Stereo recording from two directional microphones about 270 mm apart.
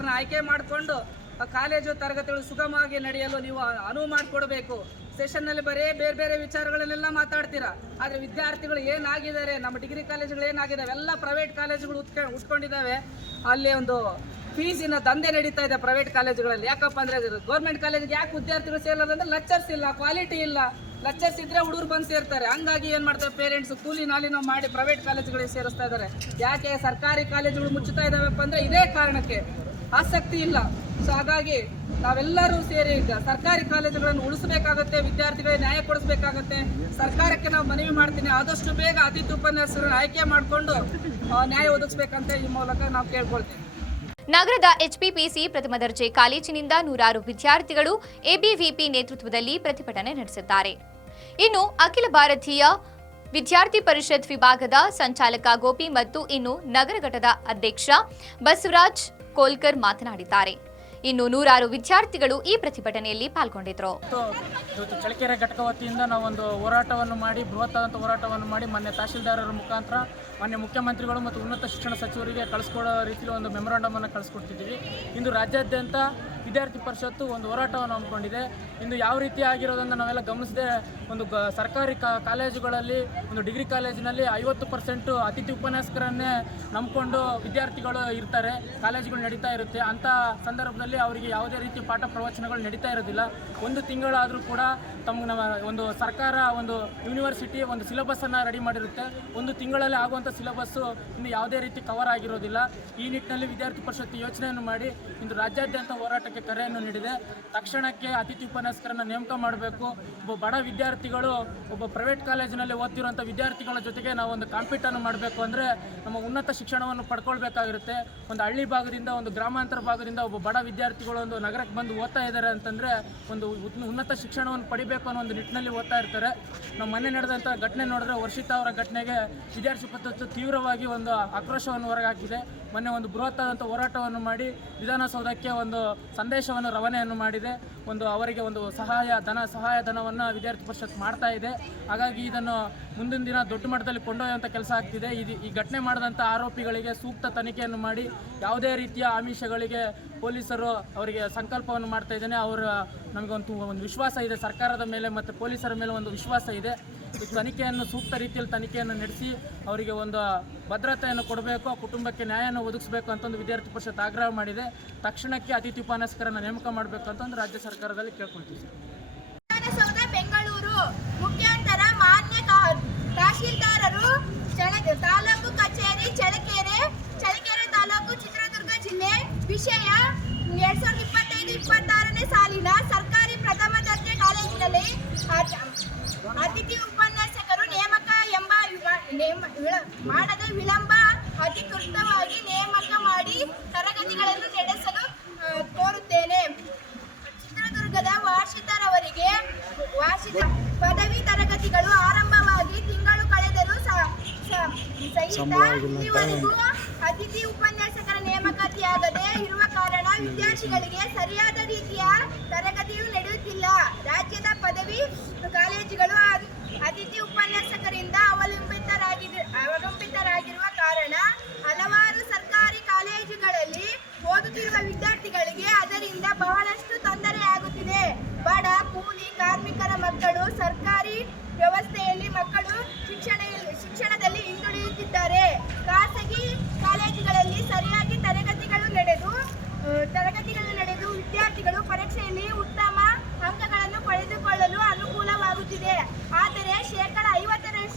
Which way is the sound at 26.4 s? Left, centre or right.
Centre.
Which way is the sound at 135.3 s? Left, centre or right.
Left.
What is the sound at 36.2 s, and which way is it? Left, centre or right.
Speech, centre.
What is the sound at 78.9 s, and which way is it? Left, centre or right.
Speech, centre.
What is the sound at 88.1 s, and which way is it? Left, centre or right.
Speech, left.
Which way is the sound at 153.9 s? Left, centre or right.
Centre.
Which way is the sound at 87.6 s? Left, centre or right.
Centre.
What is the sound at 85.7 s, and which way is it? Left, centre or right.
Speech, left.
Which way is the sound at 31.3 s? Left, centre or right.
Centre.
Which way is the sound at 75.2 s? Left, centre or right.
Left.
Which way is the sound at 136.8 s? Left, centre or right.
Left.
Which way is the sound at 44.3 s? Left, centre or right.
Centre.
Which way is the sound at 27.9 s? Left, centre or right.
Centre.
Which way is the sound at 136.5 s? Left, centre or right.
Centre.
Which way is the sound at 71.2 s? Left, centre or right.
Centre.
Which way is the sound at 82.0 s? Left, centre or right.
Left.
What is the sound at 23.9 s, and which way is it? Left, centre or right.
Speech, centre.